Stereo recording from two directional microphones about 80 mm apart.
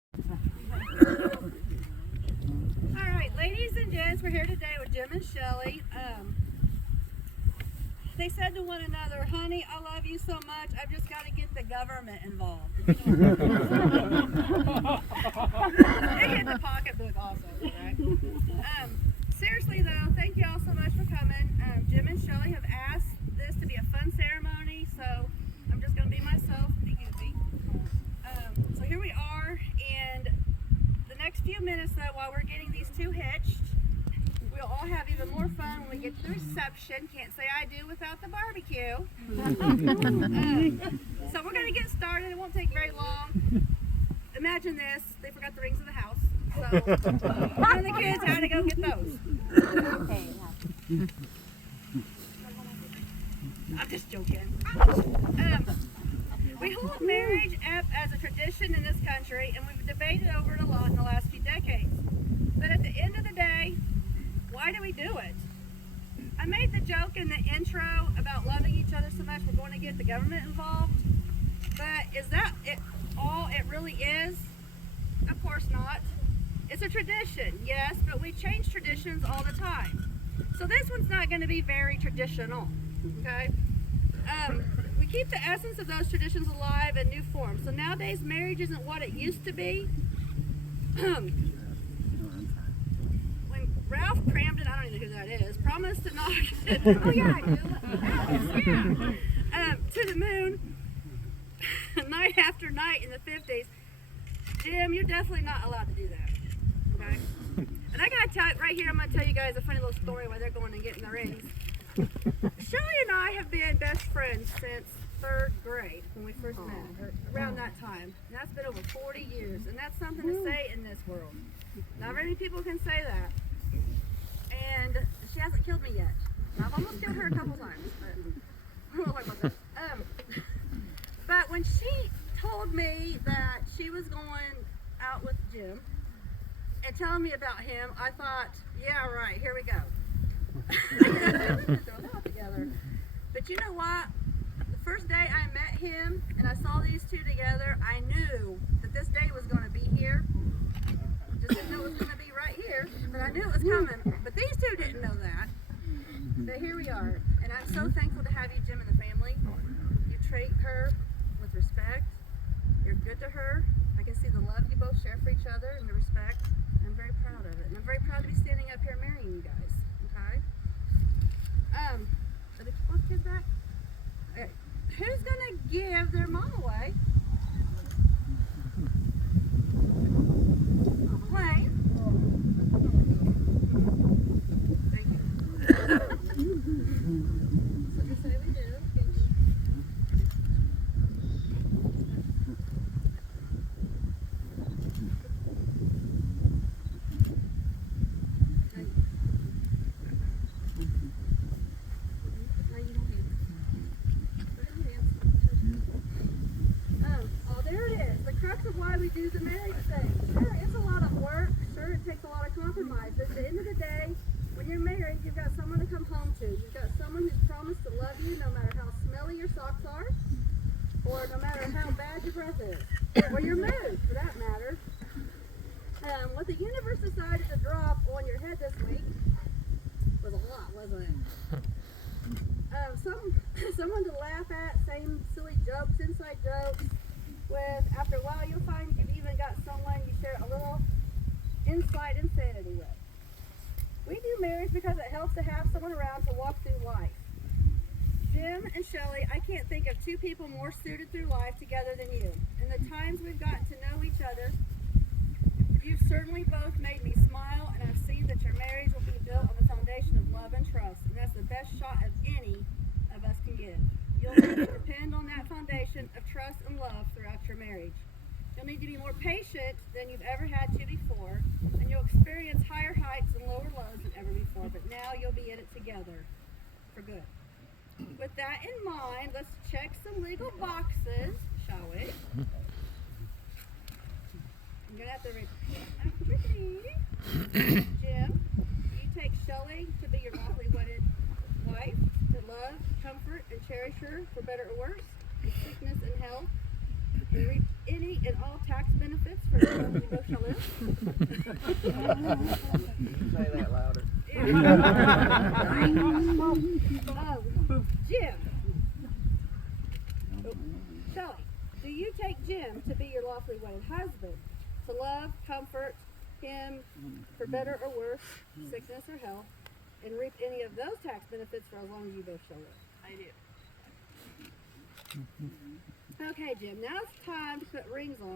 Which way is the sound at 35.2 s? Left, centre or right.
Centre.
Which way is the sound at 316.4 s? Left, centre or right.
Left.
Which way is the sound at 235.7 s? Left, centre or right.
Left.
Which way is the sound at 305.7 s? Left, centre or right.
Left.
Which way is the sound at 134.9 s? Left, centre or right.
Left.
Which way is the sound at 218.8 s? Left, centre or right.
Centre.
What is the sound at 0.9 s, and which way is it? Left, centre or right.
Neigh, left.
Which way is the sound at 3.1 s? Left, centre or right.
Centre.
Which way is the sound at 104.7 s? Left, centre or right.
Left.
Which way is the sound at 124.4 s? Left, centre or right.
Left.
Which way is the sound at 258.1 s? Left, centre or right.
Left.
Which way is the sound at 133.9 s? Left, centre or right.
Left.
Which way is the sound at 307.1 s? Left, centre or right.
Left.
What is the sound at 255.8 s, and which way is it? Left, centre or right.
Speech, left.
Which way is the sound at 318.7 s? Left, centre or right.
Left.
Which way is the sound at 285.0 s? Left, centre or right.
Left.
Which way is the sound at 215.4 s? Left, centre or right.
Centre.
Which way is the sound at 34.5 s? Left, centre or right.
Centre.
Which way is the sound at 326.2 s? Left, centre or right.
Left.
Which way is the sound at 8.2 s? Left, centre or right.
Centre.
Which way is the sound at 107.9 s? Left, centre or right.
Centre.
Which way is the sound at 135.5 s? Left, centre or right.
Left.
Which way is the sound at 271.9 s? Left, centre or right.
Centre.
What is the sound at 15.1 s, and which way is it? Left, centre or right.
Speech, left.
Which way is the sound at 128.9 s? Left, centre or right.
Left.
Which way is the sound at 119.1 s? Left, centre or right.
Centre.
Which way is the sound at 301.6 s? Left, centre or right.
Left.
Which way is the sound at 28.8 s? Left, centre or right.
Centre.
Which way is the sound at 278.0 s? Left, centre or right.
Left.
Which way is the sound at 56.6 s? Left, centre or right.
Left.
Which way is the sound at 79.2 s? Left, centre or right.
Centre.